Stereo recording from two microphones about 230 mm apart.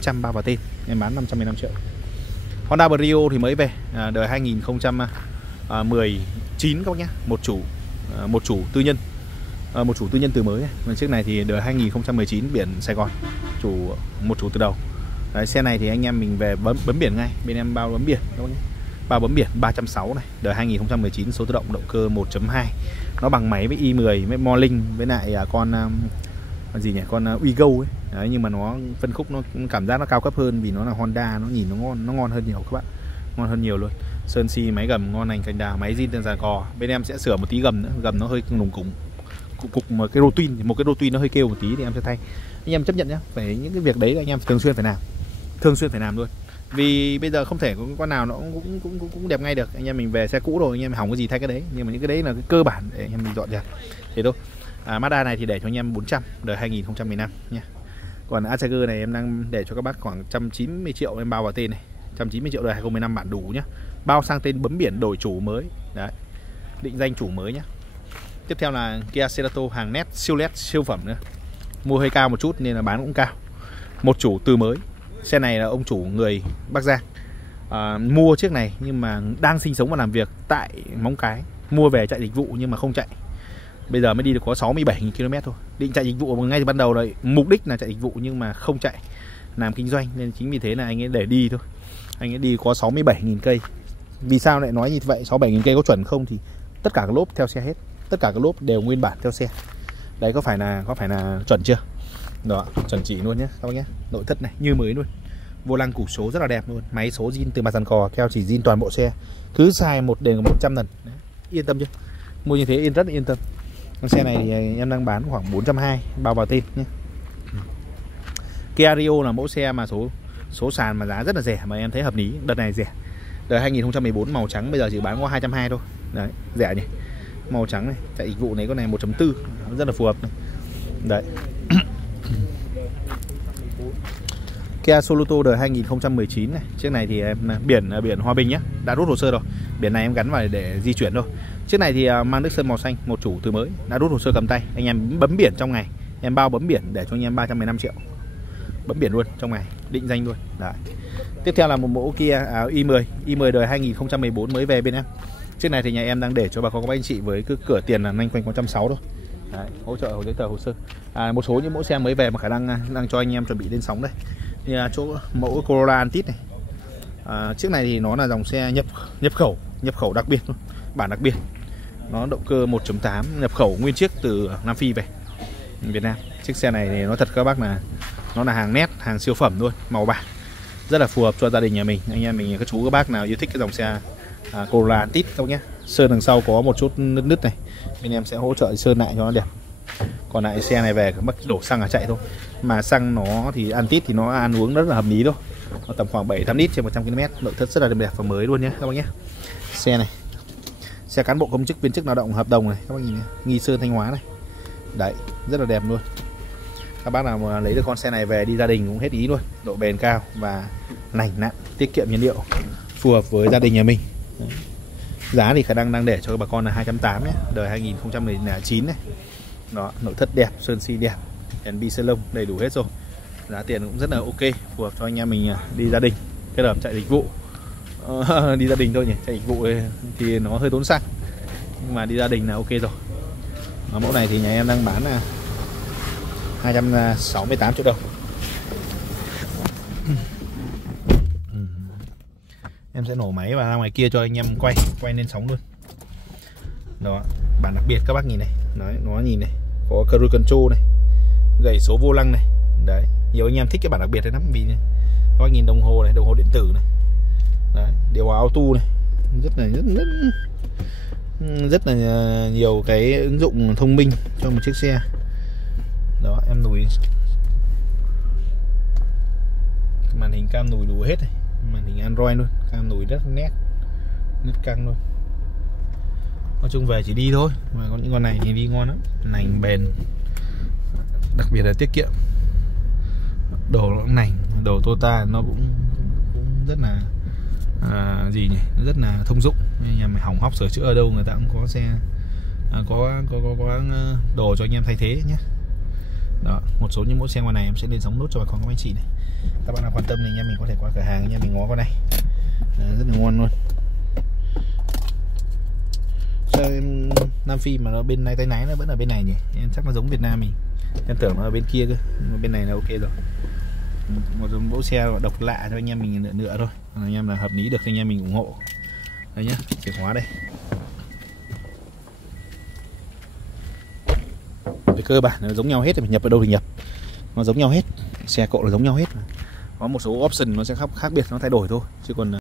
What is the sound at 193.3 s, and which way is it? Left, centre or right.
Speech, centre.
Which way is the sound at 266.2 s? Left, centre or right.
Right.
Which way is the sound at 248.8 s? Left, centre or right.
Left.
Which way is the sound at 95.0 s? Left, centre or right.
Centre.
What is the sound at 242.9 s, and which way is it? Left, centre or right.
Speech, right.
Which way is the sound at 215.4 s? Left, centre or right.
Left.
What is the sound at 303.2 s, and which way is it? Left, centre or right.
Speech, right.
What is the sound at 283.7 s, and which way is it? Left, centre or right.
Speech, right.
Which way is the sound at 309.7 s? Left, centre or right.
Centre.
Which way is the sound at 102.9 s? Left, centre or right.
Right.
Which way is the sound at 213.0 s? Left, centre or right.
Left.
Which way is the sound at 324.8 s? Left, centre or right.
Centre.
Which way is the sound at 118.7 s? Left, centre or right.
Centre.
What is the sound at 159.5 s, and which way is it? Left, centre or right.
Speech, centre.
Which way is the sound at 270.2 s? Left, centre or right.
Left.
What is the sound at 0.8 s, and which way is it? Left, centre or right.
Speech, right.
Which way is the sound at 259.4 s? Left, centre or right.
Right.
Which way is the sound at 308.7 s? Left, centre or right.
Centre.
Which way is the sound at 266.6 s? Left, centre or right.
Centre.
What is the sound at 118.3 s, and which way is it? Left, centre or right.
Vehicle, centre.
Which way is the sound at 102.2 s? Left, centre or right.
Right.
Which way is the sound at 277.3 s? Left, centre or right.
Centre.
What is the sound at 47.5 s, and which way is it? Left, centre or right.
Speech, centre.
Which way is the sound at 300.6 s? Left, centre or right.
Right.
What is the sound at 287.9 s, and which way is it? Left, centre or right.
Speech, right.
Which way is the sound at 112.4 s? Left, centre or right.
Left.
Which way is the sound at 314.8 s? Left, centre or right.
Right.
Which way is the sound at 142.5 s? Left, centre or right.
Centre.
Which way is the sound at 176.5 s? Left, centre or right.
Centre.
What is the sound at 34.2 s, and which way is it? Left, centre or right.
Speech, centre.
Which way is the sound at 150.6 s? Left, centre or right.
Centre.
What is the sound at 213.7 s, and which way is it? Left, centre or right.
Speech, left.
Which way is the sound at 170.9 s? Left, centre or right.
Centre.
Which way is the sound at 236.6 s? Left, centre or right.
Left.